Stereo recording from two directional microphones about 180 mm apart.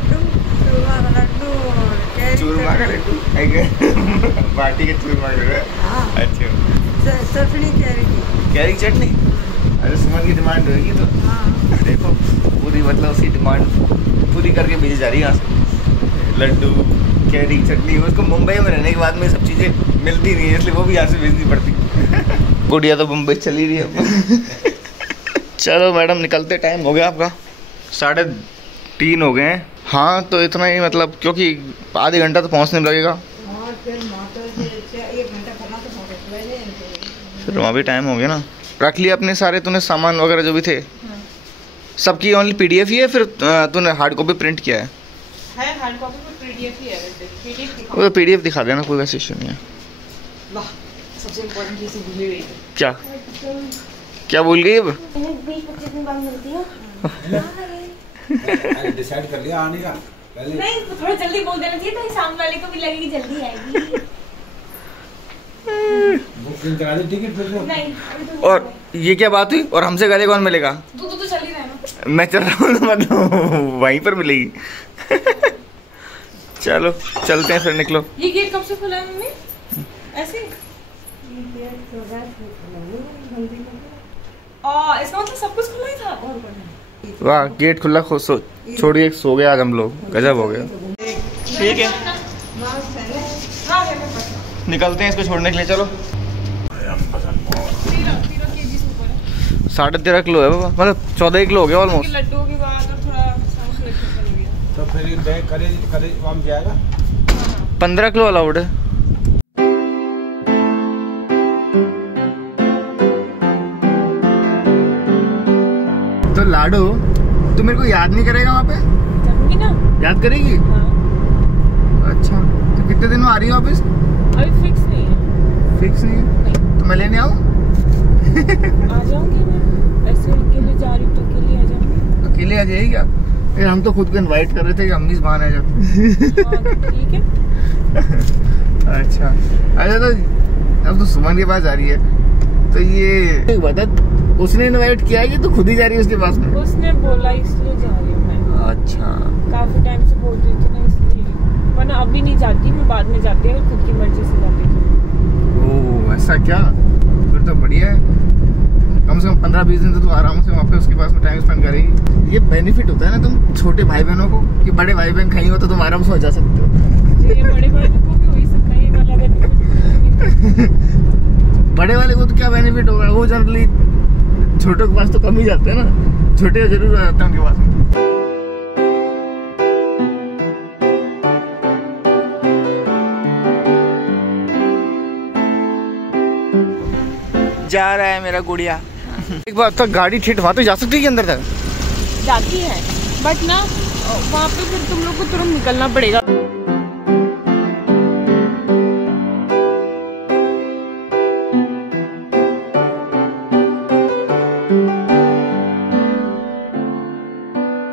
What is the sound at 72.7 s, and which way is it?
Speech, 10° left (ahead or behind).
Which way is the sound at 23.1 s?
20° right (ahead or behind).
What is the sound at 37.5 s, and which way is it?
A man's voice, centre (ahead or behind).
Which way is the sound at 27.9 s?
5° right (ahead or behind).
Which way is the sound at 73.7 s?
Centre (ahead or behind).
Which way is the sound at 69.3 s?
5° right (ahead or behind).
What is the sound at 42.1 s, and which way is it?
A man's voice, 10° right (ahead or behind).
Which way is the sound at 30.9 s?
5° right (ahead or behind).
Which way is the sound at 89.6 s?
5° right (ahead or behind).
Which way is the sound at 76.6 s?
5° right (ahead or behind).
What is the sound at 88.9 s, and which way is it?
Speech, 30° right (ahead or behind).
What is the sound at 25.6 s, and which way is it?
Speech, 5° right (ahead or behind).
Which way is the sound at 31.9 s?
20° right (ahead or behind).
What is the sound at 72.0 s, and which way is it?
Speech, 5° right (ahead or behind).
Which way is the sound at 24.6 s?
5° right (ahead or behind).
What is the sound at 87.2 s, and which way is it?
Speech, 20° right (ahead or behind).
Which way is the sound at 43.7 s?
20° right (ahead or behind).